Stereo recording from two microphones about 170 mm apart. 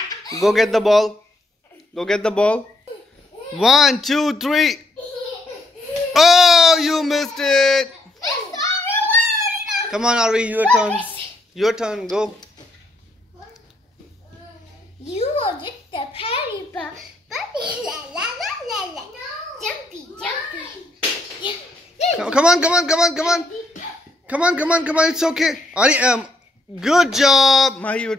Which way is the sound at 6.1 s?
Centre (ahead or behind).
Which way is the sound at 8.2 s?
20° left (ahead or behind).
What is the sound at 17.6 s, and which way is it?
Speech, 5° right (ahead or behind).